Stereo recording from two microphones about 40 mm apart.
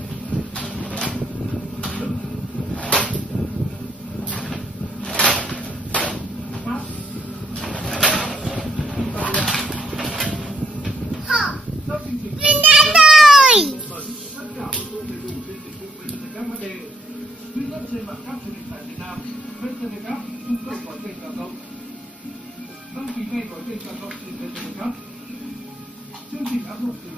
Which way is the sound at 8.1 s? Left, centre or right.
Right.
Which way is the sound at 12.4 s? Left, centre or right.
Right.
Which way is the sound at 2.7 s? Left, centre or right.
Left.